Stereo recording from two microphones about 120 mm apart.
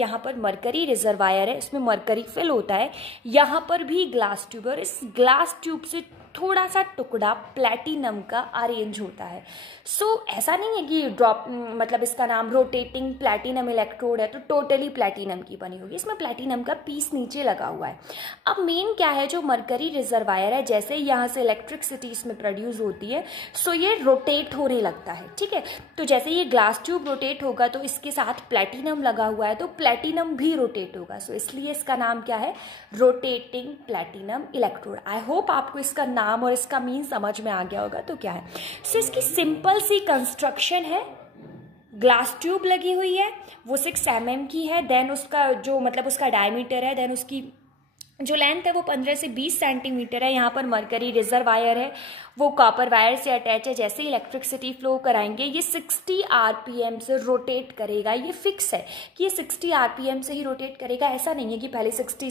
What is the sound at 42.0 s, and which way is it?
A woman's voice, 65° right (ahead or behind).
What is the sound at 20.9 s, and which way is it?
A woman's voice, 40° right (ahead or behind).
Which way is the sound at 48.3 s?
90° right.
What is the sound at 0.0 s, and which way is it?
A woman's voice, 55° right (ahead or behind).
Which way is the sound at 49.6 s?
80° right.